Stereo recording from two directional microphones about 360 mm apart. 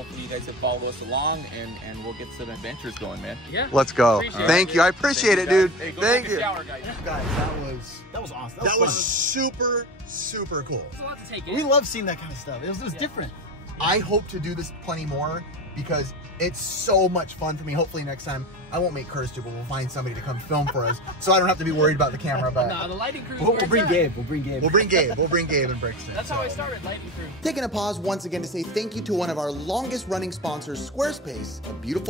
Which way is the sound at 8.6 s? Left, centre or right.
Right.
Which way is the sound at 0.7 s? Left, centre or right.
Right.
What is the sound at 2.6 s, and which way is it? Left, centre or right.
Speech, centre.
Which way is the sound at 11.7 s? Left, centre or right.
Left.